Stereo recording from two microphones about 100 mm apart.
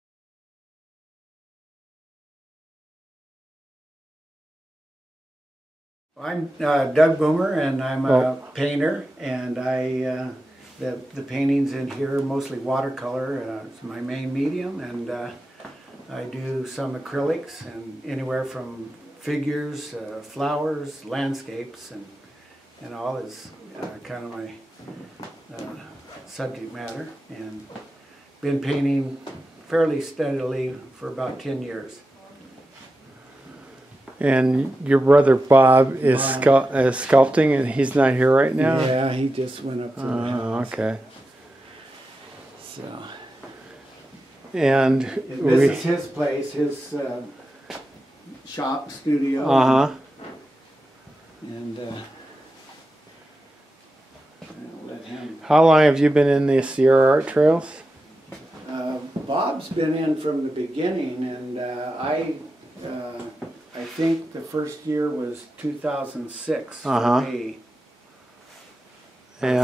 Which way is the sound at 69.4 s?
5° right (ahead or behind).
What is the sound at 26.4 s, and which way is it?
Speech, centre (ahead or behind).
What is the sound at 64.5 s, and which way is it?
Speech, 30° right (ahead or behind).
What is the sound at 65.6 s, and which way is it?
Speech, 10° right (ahead or behind).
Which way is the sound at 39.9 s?
15° right (ahead or behind).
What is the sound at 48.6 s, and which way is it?
Speech, 30° left (ahead or behind).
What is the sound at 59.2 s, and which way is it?
A man's voice, 60° right (ahead or behind).